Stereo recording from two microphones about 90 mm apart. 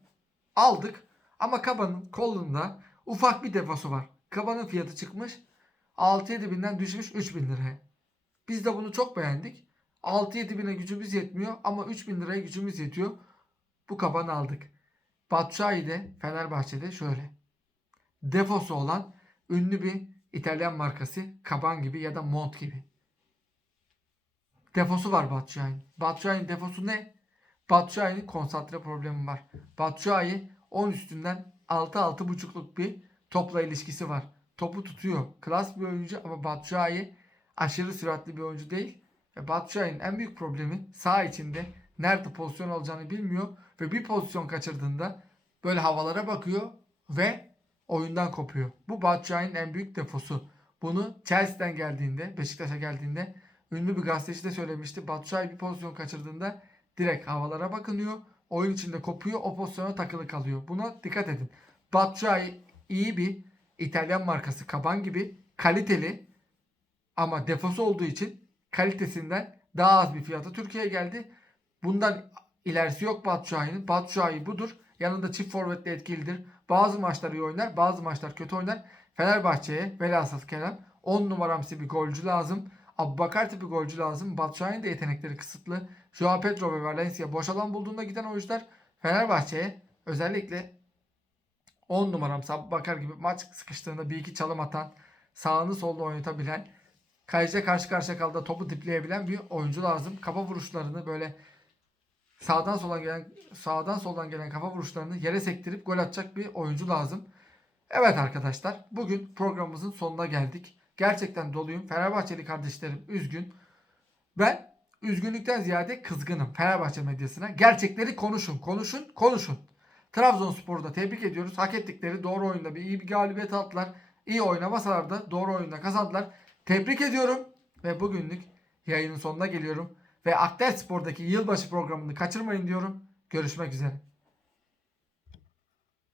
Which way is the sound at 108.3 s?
10° right (ahead or behind).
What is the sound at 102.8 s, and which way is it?
Speech, 15° right (ahead or behind).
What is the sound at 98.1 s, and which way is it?
Speech, 10° right (ahead or behind).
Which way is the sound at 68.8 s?
50° right (ahead or behind).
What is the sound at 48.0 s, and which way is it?
Speech, 10° right (ahead or behind).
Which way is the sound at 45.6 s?
60° right (ahead or behind).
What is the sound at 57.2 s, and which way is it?
Speech, 10° right (ahead or behind).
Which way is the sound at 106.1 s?
15° right (ahead or behind).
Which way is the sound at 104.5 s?
15° right (ahead or behind).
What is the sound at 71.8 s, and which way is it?
Speech, 10° right (ahead or behind).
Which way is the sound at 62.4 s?
50° right (ahead or behind).